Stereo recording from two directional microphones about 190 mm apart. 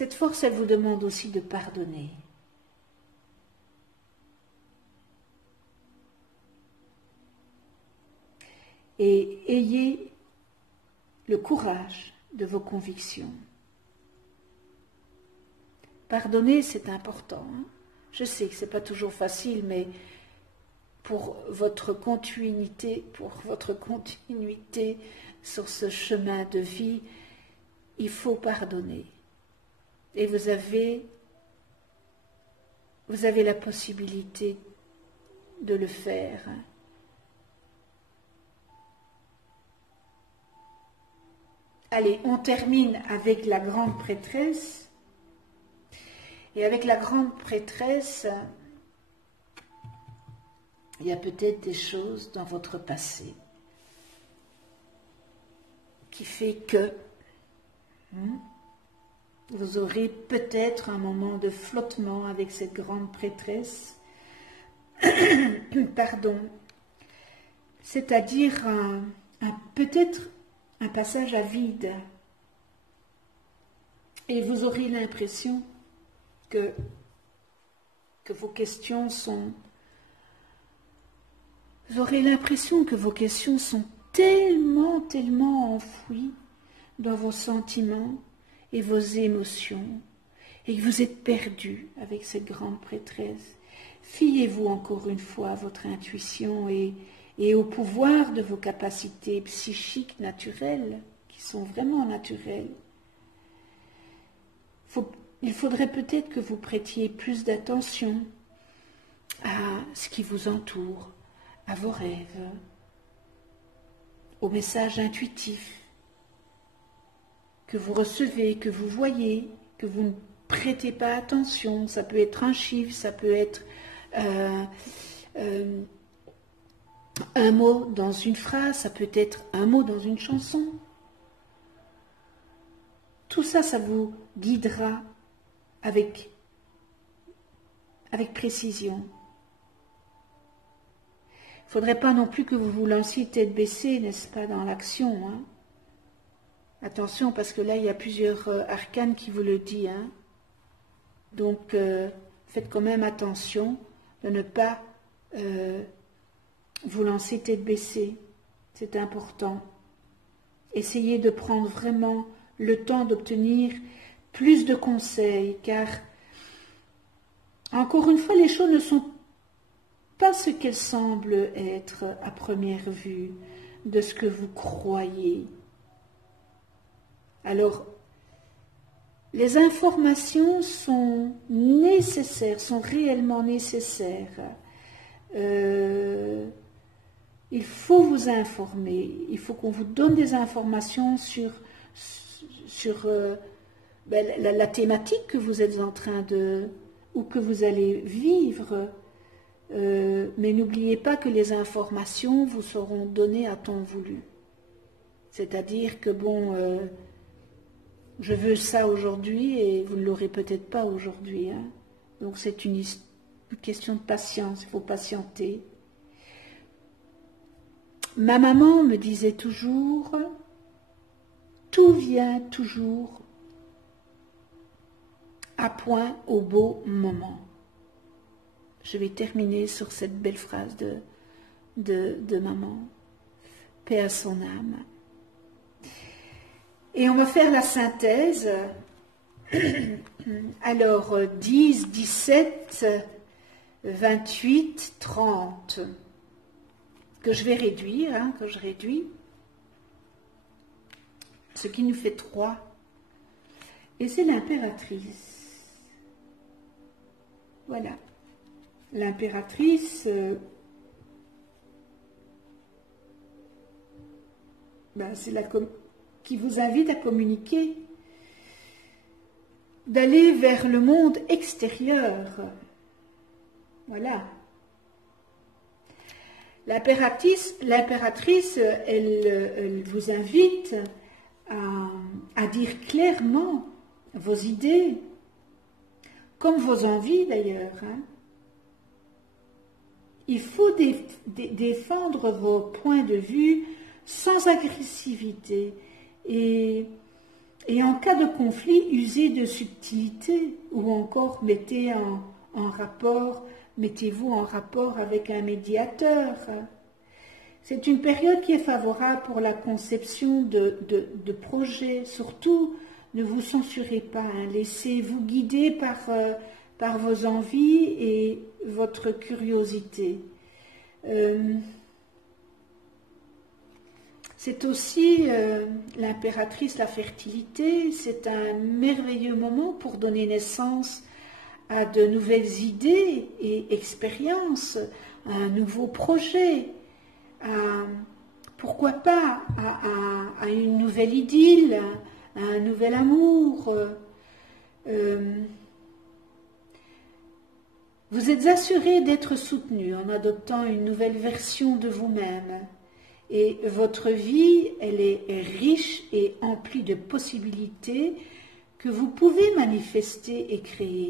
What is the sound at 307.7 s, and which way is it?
A woman's voice, 45° right (ahead or behind).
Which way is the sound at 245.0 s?
45° right (ahead or behind).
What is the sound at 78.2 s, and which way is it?
Speech, 45° right (ahead or behind).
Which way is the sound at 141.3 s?
45° right (ahead or behind).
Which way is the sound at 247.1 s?
50° right (ahead or behind).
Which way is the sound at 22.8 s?
50° right (ahead or behind).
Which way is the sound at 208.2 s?
45° right (ahead or behind).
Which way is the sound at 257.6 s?
45° right (ahead or behind).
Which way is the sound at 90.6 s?
50° right (ahead or behind).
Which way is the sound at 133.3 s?
45° right (ahead or behind).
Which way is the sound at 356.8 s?
50° right (ahead or behind).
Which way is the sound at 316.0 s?
45° right (ahead or behind).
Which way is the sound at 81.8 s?
45° right (ahead or behind).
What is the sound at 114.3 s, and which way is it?
A woman's voice, 45° right (ahead or behind).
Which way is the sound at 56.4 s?
50° right (ahead or behind).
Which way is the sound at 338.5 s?
50° right (ahead or behind).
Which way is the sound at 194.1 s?
45° right (ahead or behind).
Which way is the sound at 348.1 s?
50° right (ahead or behind).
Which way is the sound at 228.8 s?
50° right (ahead or behind).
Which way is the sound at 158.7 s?
45° right (ahead or behind).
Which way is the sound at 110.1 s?
45° right (ahead or behind).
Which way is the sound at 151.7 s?
50° right (ahead or behind).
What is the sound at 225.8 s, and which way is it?
Speech, 50° right (ahead or behind).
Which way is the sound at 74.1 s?
45° right (ahead or behind).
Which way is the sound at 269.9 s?
50° right (ahead or behind).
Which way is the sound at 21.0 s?
45° right (ahead or behind).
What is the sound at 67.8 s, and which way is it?
Speech, 45° right (ahead or behind).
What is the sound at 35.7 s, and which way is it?
A woman's voice, 50° right (ahead or behind).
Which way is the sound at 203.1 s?
45° right (ahead or behind).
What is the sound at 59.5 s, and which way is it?
A woman's voice, 45° right (ahead or behind).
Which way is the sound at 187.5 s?
45° right (ahead or behind).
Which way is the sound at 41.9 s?
50° right (ahead or behind).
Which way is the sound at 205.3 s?
45° right (ahead or behind).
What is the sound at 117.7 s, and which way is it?
A woman's voice, 50° right (ahead or behind).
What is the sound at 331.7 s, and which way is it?
A woman's voice, 50° right (ahead or behind).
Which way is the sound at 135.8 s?
45° right (ahead or behind).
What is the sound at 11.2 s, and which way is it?
A woman's voice, 45° right (ahead or behind).